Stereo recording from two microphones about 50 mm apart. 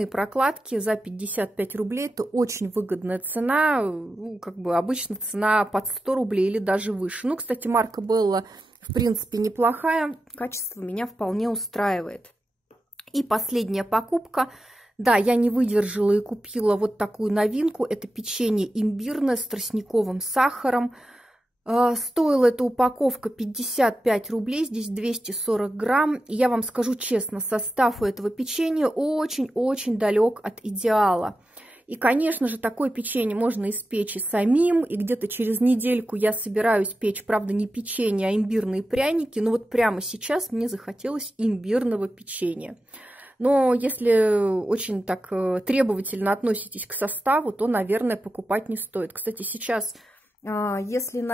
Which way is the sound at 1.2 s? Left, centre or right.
Right.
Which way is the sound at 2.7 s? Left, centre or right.
Right.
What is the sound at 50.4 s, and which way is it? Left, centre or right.
Speech, left.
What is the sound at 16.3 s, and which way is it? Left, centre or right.
Speech, centre.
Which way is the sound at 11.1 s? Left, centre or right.
Centre.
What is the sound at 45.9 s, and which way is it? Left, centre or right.
A woman's voice, right.